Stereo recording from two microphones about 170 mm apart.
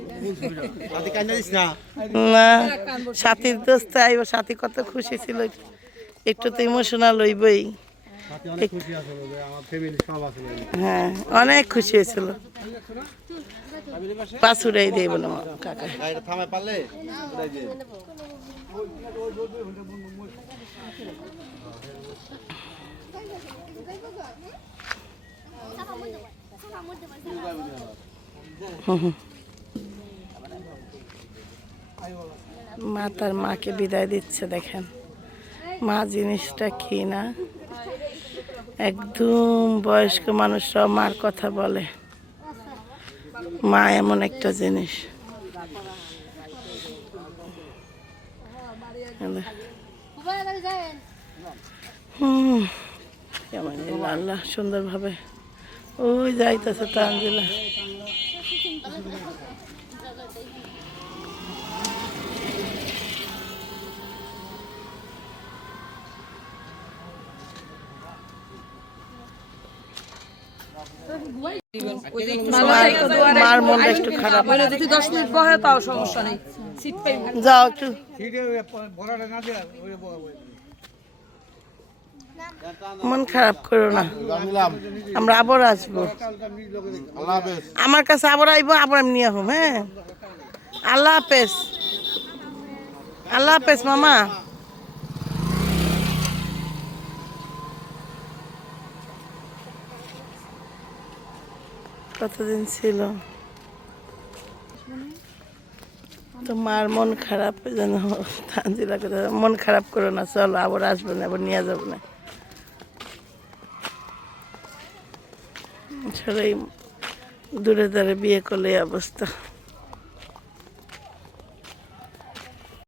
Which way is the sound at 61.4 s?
20° right (ahead or behind).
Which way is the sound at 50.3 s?
5° left (ahead or behind).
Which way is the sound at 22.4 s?
5° right (ahead or behind).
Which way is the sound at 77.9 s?
45° left (ahead or behind).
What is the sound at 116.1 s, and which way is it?
Speech, 5° right (ahead or behind).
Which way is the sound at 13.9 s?
40° left (ahead or behind).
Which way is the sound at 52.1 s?
10° right (ahead or behind).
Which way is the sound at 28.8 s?
10° right (ahead or behind).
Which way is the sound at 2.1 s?
5° right (ahead or behind).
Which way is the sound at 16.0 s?
50° right (ahead or behind).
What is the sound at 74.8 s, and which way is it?
Speech, 25° right (ahead or behind).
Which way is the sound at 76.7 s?
40° left (ahead or behind).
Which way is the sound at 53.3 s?
15° right (ahead or behind).